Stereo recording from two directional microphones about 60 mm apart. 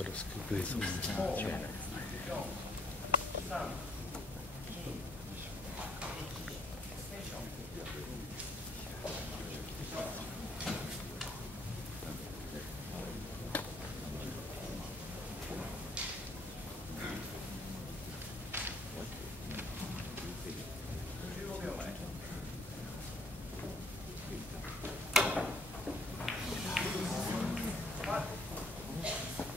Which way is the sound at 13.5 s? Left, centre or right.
Left.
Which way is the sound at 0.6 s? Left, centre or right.
Centre.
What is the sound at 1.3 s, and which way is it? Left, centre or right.
A man's voice, left.